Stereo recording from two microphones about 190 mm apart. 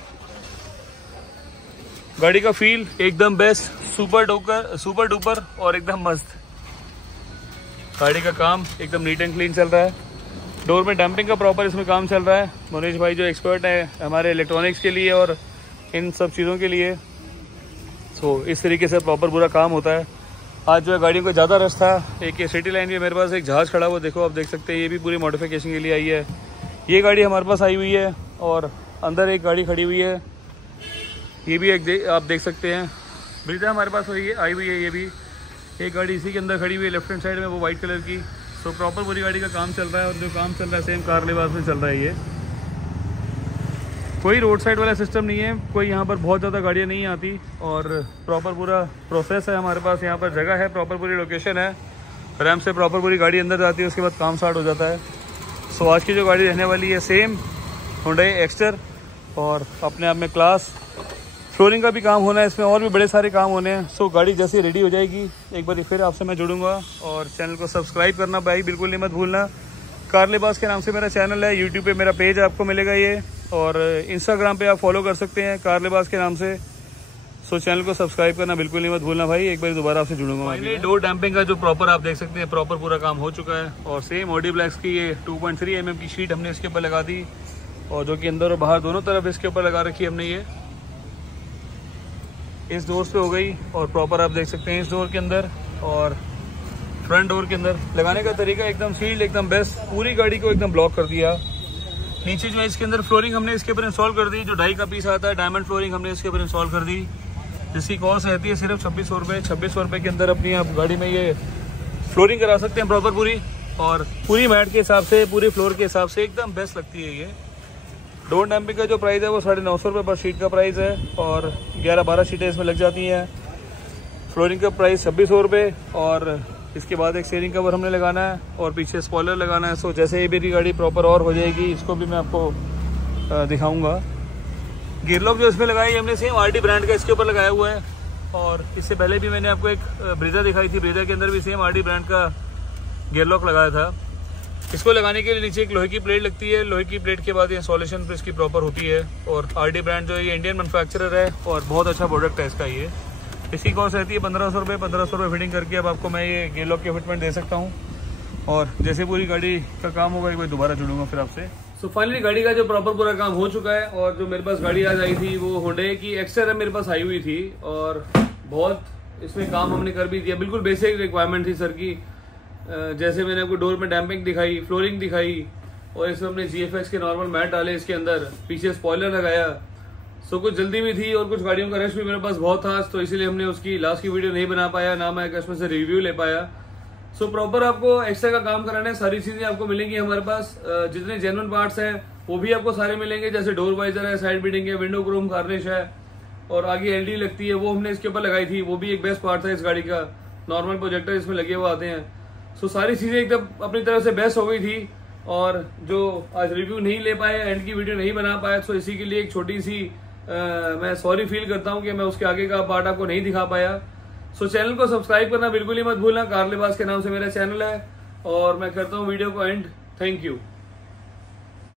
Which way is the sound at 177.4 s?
Centre (ahead or behind).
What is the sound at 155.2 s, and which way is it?
A man's voice, 15° right (ahead or behind).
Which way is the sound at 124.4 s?
5° right (ahead or behind).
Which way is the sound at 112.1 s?
10° right (ahead or behind).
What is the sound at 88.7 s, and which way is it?
Speech, 10° right (ahead or behind).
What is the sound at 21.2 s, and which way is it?
Speech, 20° right (ahead or behind).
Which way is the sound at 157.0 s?
20° right (ahead or behind).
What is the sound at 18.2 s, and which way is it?
Speech, 5° right (ahead or behind).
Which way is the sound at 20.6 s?
5° left (ahead or behind).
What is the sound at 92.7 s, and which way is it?
Speech, 15° right (ahead or behind).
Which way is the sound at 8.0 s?
5° left (ahead or behind).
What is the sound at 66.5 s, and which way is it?
Speech, 5° right (ahead or behind).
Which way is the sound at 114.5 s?
10° left (ahead or behind).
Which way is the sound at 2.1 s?
Centre (ahead or behind).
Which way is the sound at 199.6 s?
Centre (ahead or behind).